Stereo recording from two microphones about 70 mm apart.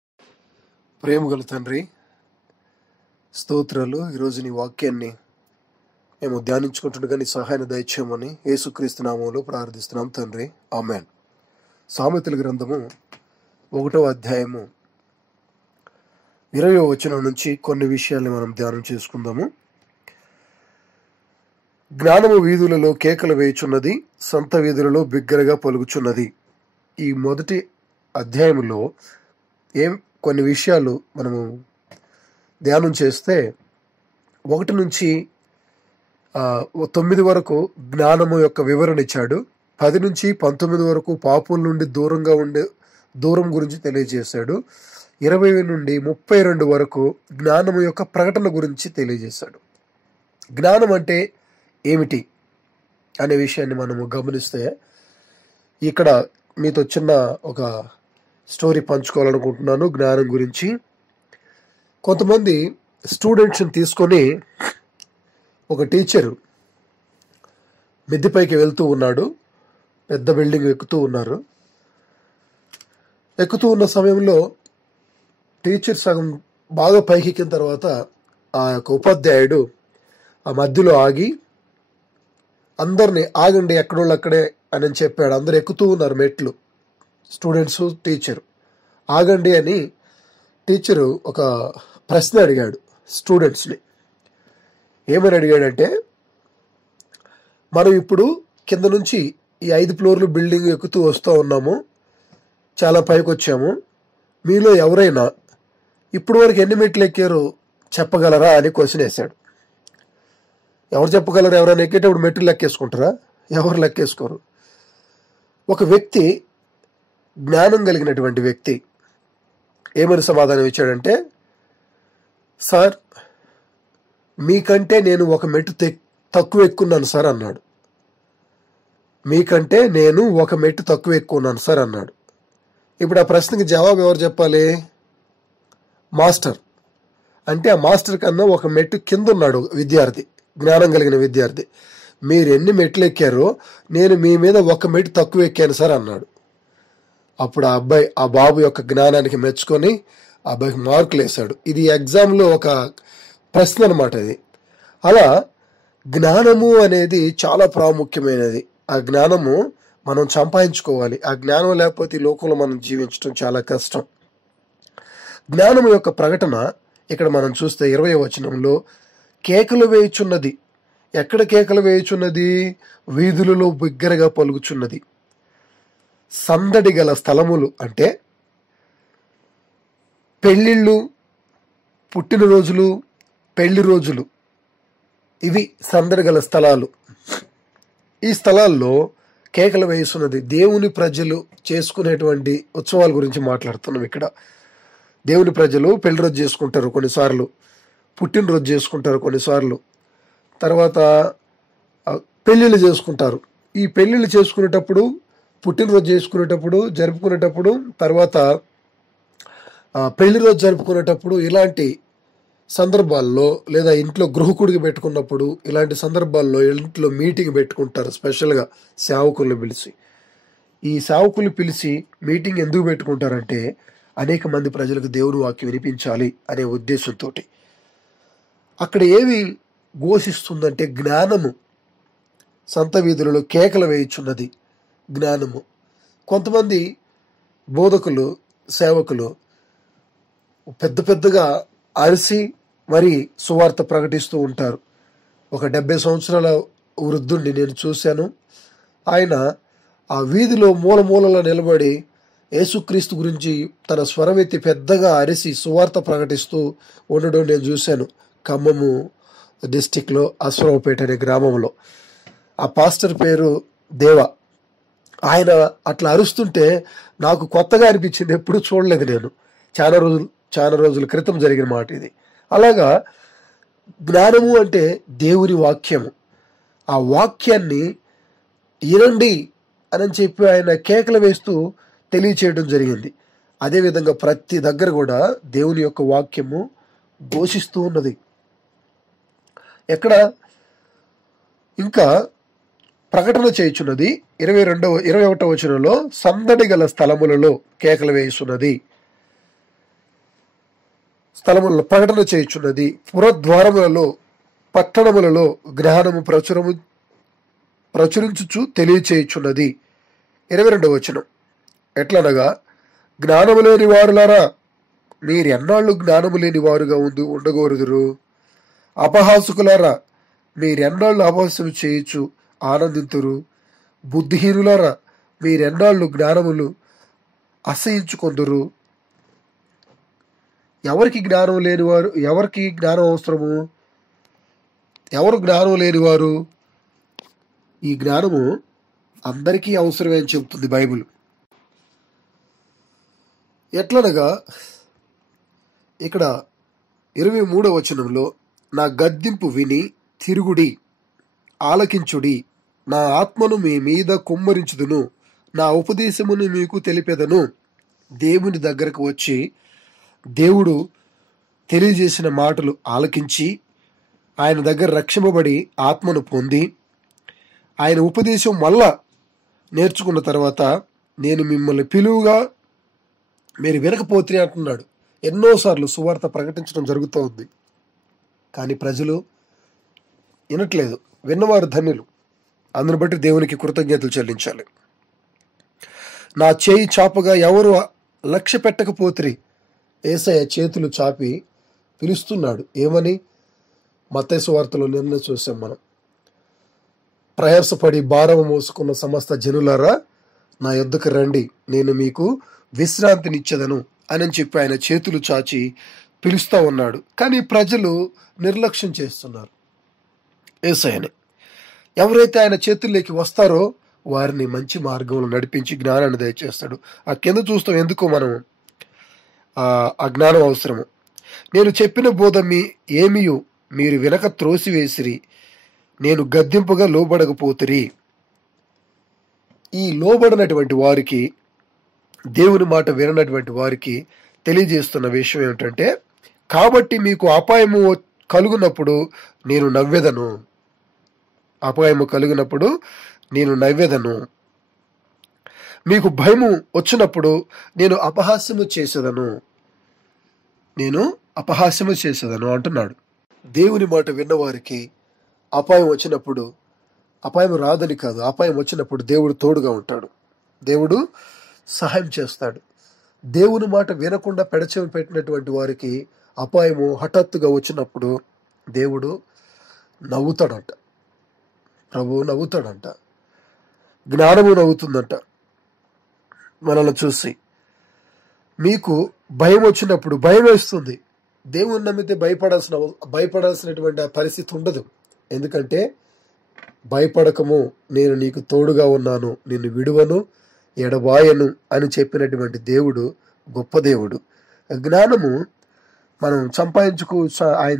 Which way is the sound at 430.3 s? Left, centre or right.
Right.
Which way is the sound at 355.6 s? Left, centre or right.
Right.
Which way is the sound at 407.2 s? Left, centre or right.
Right.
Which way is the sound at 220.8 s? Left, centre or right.
Left.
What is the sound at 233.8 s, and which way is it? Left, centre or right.
Speech, left.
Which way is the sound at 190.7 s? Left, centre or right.
Left.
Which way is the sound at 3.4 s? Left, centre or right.
Centre.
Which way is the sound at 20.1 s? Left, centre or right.
Right.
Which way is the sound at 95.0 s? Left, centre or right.
Left.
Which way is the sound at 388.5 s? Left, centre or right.
Right.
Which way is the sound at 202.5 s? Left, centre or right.
Left.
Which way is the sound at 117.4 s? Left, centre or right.
Left.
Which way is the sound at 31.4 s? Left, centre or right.
Right.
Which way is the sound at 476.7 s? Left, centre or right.
Right.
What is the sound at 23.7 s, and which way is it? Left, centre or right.
Speech, right.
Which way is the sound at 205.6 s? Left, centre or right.
Left.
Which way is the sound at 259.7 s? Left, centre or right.
Left.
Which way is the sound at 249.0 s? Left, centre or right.
Left.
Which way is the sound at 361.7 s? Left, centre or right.
Right.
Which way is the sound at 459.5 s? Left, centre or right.
Right.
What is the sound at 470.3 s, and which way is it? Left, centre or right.
Speech, centre.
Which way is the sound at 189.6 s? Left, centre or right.
Left.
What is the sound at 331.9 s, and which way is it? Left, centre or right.
Speech, centre.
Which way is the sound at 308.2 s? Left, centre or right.
Centre.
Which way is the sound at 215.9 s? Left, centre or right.
Left.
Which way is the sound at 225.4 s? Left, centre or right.
Left.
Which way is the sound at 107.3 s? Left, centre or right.
Left.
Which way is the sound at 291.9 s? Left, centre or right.
Centre.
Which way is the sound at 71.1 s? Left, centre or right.
Left.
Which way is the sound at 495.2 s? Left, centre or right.
Left.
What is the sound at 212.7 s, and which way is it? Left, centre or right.
A man's voice, left.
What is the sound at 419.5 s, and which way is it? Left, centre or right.
Speech, centre.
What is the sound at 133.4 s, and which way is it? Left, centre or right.
Speech, left.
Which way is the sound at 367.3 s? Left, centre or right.
Right.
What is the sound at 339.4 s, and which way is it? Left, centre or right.
Speech, right.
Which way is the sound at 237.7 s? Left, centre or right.
Left.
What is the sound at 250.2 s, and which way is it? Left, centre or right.
Speech, left.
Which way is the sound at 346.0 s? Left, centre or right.
Right.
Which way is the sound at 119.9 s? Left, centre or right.
Left.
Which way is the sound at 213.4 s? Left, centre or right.
Left.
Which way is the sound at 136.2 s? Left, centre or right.
Left.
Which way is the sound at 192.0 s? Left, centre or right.
Left.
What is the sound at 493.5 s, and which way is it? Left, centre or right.
A man's voice, centre.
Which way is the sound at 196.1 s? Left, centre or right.
Left.